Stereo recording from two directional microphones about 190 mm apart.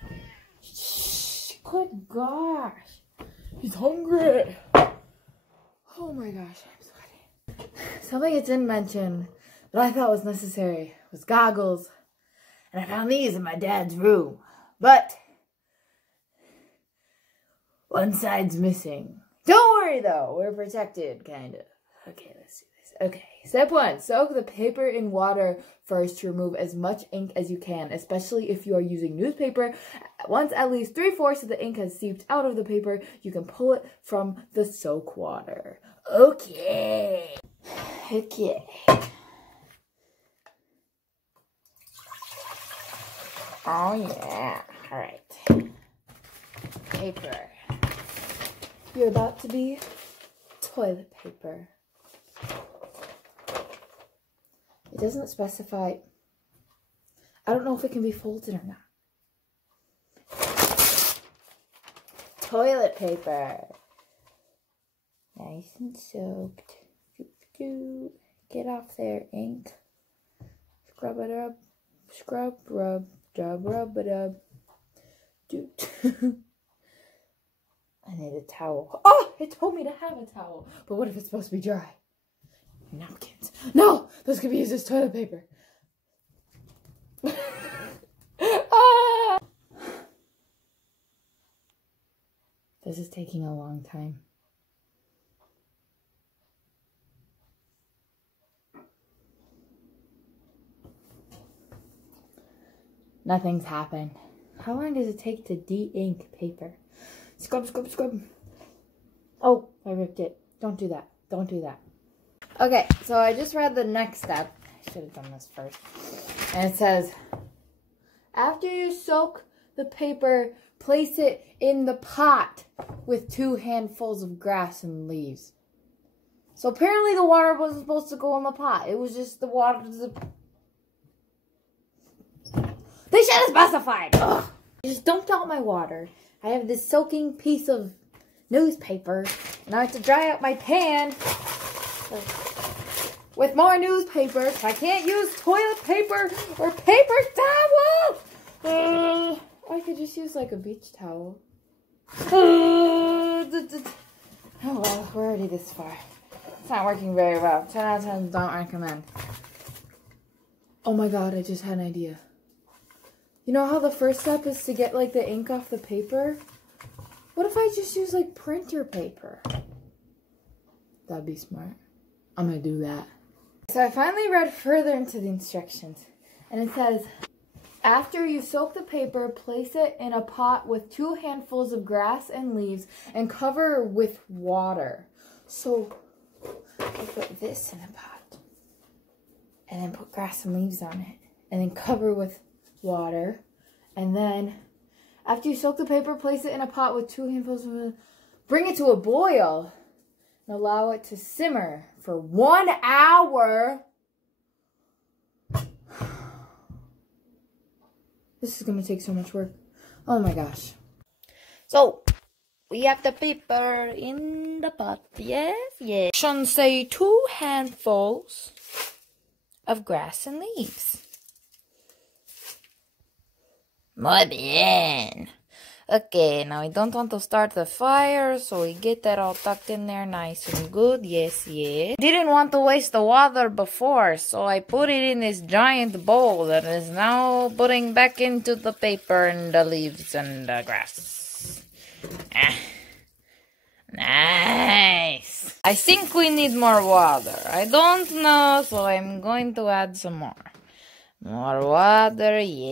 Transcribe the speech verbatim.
Good gosh. He's hungry. Oh my gosh, I'm sweaty. Something it didn't mention that I thought was necessary was goggles. And I found these in my dad's room. But one side's missing. Don't worry though, we're protected, kind of. Okay, let's do this. Okay, step one. Soak the paper in water first to remove as much ink as you can, especially if you are using newspaper. Once at least three-fourths of the ink has seeped out of the paper, you can pull it from the soak water. Okay. Okay. Oh yeah. Alright. Paper. You're about to be toilet paper. It doesn't specify. I don't know if it can be folded or not. Toilet paper. Nice and soaked. Get off there, ink. Scrub it up. Scrub, rub, dub, rub it up. Doot. I need a towel. Oh, it told me to have a towel. But what if it's supposed to be dry? Napkins. No, those could be used as toilet paper. Ah! This is taking a long time. Nothing's happened. How long does it take to de-ink paper? Scrub, scrub, scrub. Oh, I ripped it. Don't do that. Don't do that. Okay, so I just read the next step. I should have done this first. And it says, after you soak the paper, place it in the pot with two handfuls of grass and leaves. So apparently the water wasn't supposed to go in the pot. It was just the water. They should have specified. Ugh. I just dumped out my water. I have this soaking piece of newspaper. And I have to dry out my pan with more newspaper. I can't use toilet paper or paper towel. Uh, I could just use like a beach towel. Uh, oh well, we're already this far. It's not working very well. ten out of ten, don't recommend. Oh my god, I just had an idea. You know how the first step is to get like the ink off the paper? What if I just use like printer paper? That'd be smart. I'm gonna do that. So I finally read further into the instructions. And it says, after you soak the paper, place it in a pot with two handfuls of grass and leaves and cover with water. So I put this in a pot and then put grass and leaves on it and then cover with water. And then after you soak the paper, place it in a pot with two handfuls of, bring it to a boil and allow it to simmer for one hour. This is going to take so much work. Oh my gosh. So, we have the paper in the pot. Yes, yes. Should say two handfuls of grass and leaves. Muy bien. Okay, now we don't want to start the fire, so we get that all tucked in there nice and good. Yes, yes. Didn't want to waste the water before, so I put it in this giant bowl that is now putting back into the paper and the leaves and the grass. Ah. Nice. I think we need more water. I don't know, so I'm going to add some more. More water, yeah.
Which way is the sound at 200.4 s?
30° left (ahead or behind).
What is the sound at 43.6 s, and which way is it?
Speech, 5° left (ahead or behind).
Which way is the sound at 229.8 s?
5° right (ahead or behind).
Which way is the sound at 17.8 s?
5° left (ahead or behind).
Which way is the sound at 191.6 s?
10° left (ahead or behind).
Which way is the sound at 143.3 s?
5° left (ahead or behind).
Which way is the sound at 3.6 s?
10° right (ahead or behind).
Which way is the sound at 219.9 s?
Centre (ahead or behind).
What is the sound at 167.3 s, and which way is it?
A woman's voice, 5° left (ahead or behind).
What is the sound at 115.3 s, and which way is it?
A child's voice, centre (ahead or behind).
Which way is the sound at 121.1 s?
5° left (ahead or behind).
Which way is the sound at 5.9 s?
5° left (ahead or behind).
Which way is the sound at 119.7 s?
25° left (ahead or behind).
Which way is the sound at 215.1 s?
Centre (ahead or behind).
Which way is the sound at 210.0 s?
5° left (ahead or behind).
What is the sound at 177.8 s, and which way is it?
Speech, 35° left (ahead or behind).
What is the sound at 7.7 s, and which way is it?
A woman's voice, 10° left (ahead or behind).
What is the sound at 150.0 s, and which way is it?
Speech, 10° left (ahead or behind).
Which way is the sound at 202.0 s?
10° left (ahead or behind).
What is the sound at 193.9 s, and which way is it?
A woman's voice, 25° left (ahead or behind).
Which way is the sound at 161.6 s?
5° left (ahead or behind).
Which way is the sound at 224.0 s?
Centre (ahead or behind).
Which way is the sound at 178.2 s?
25° left (ahead or behind).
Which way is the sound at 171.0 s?
5° left (ahead or behind).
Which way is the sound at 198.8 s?
10° left (ahead or behind).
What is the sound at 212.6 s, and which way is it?
Speech, 10° right (ahead or behind).